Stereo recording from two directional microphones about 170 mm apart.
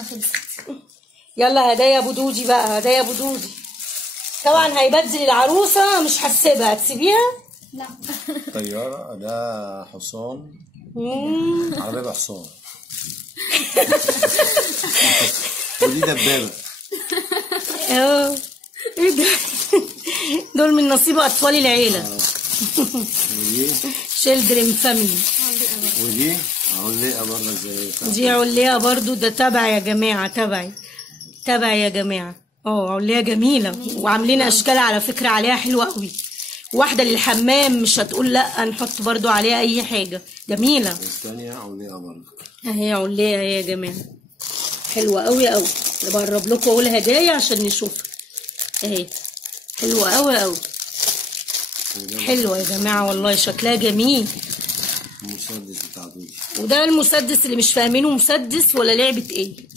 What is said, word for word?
يلا هدايا ابو دودي بقى، هدايا ابو دودي. طبعا هيبدل العروسه، مش هتسيبها، هتسيبيها؟ لا. طياره، ده حصان، عربيه بحصان. ودي دبابه. اه ايه ده؟ دول من نصيب اطفال العيله. ودي شيلدرن فاميلي. ودي علقه برضه زي دي علقه برضه، ده تبع يا جماعه، تبعي تبع يا جماعه. اه علقه جميله، وعاملين اشكال على فكره عليها حلوه قوي. واحده للحمام، مش هتقول لا، نحط برضو عليها اي حاجه، جميله. الثانيه علقه برضو اهي، علقه اهي يا جماعه، حلوه قوي قوي. بقرب لكم اقول هدايا عشان نشوفها اهي، حلوه قوي قوي، حلوه يا جماعه والله، شكلها جميل. المسدس بتاع دودي، وده المسدس اللي مش فاهمينه مسدس ولا لعبه ايه.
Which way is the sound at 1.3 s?
Centre (ahead or behind).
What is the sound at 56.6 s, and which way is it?
Speech, 5° left (ahead or behind).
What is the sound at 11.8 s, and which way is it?
Speech, 15° right (ahead or behind).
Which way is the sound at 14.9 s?
Centre (ahead or behind).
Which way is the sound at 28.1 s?
5° left (ahead or behind).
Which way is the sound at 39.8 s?
Centre (ahead or behind).